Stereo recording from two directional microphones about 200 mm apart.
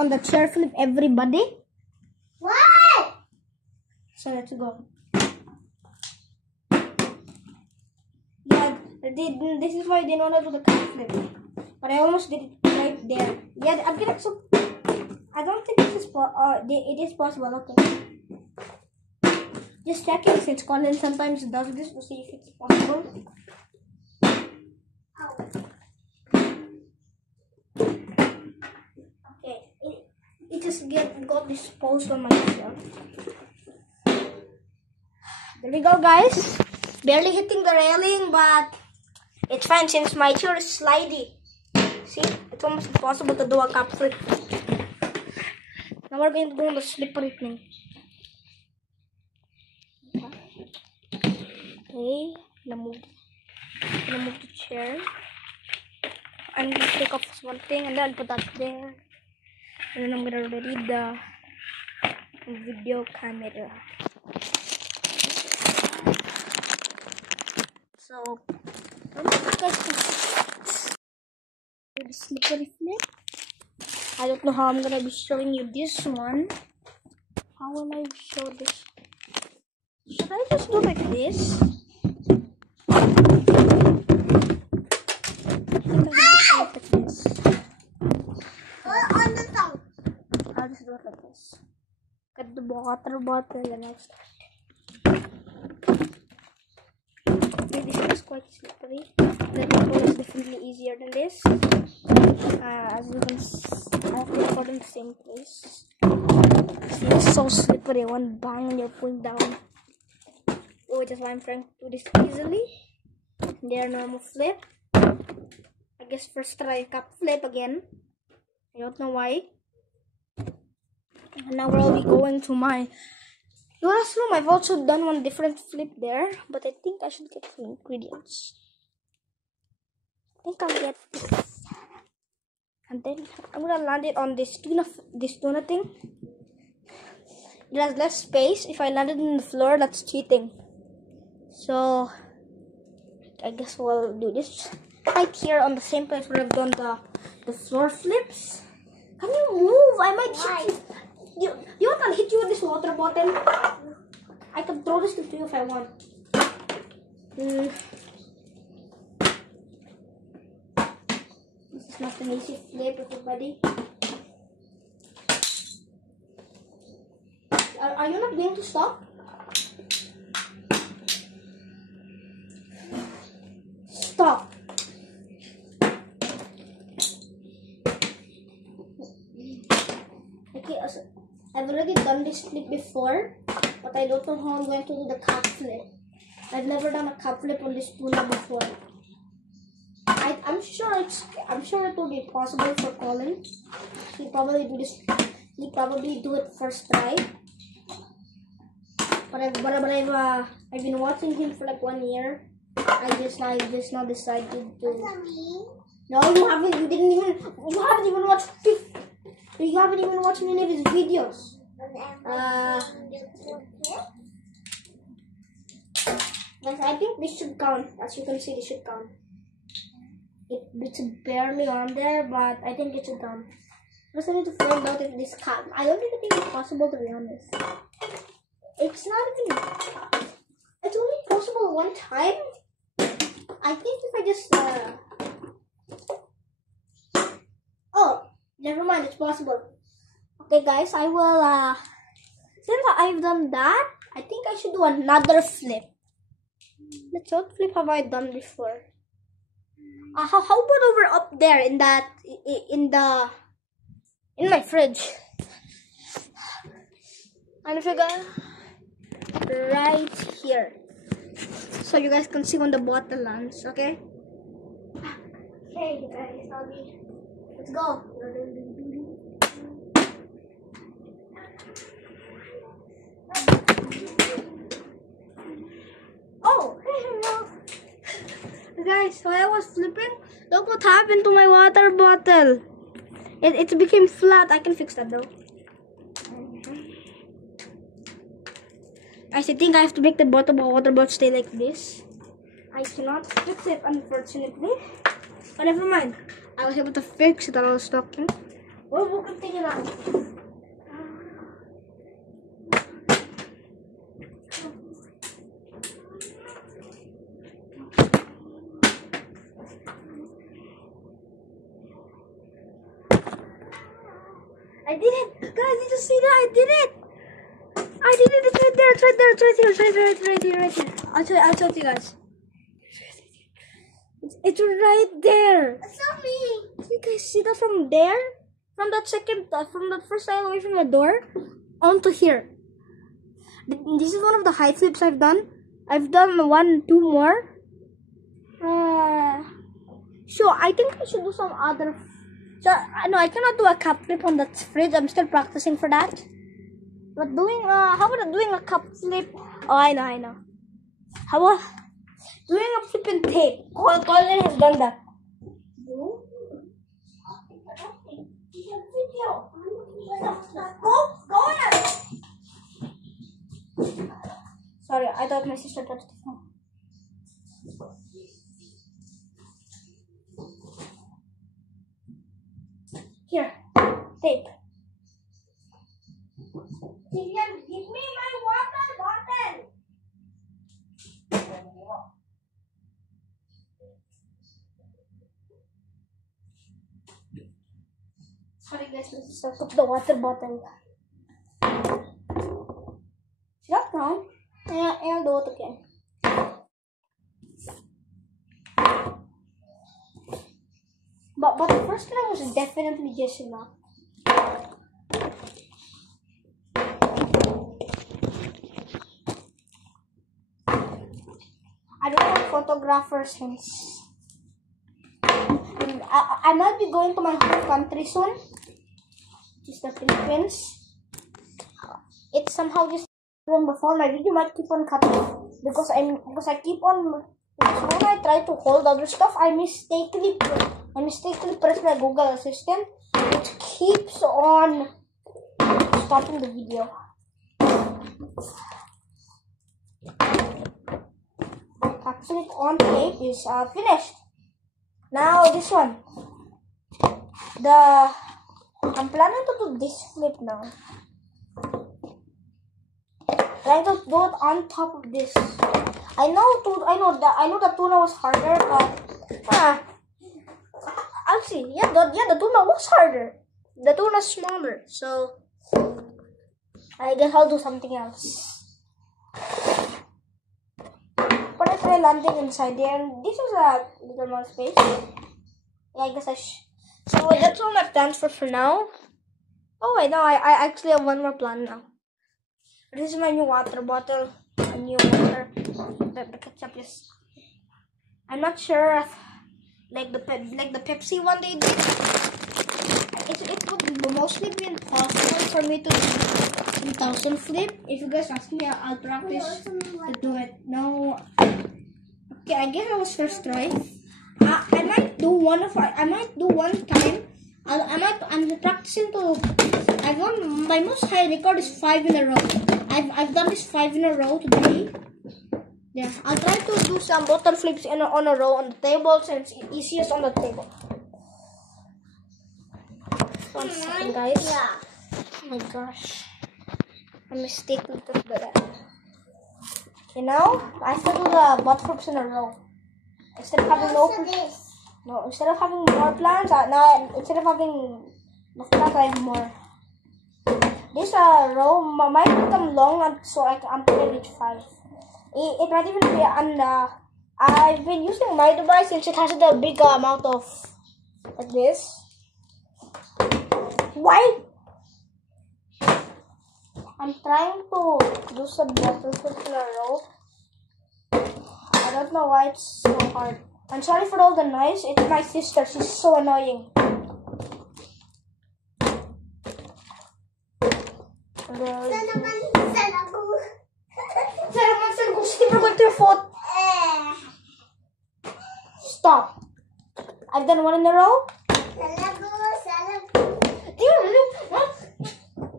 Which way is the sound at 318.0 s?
60° left (ahead or behind).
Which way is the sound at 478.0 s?
10° right (ahead or behind).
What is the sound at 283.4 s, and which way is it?
A woman's voice, 70° left (ahead or behind).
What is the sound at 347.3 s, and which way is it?
A woman's voice, 15° right (ahead or behind).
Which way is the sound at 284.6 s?
90° left.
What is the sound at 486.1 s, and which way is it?
A woman's voice, 5° left (ahead or behind).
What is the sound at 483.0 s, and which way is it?
A woman's voice, 20° left (ahead or behind).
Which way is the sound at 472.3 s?
Centre (ahead or behind).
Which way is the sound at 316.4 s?
55° left (ahead or behind).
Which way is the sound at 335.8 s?
15° right (ahead or behind).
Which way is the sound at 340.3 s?
10° right (ahead or behind).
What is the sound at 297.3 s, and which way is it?
Speech, 80° left.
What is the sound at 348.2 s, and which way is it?
A woman's voice, 5° left (ahead or behind).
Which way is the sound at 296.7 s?
90° left.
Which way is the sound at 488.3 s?
5° left (ahead or behind).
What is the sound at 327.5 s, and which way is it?
Speech, 40° right (ahead or behind).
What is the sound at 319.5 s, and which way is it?
Speech, 60° left (ahead or behind).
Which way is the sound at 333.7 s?
60° right (ahead or behind).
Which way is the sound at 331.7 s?
55° right (ahead or behind).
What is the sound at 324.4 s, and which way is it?
A woman's voice, 50° right (ahead or behind).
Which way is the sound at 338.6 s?
15° right (ahead or behind).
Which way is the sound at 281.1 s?
90° left.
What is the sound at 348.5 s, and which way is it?
A woman's voice, 5° right (ahead or behind).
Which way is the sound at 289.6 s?
90° left.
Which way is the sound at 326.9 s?
50° right (ahead or behind).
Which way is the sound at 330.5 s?
35° right (ahead or behind).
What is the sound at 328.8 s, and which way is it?
A woman's voice, centre (ahead or behind).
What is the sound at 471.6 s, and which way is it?
Hands, centre (ahead or behind).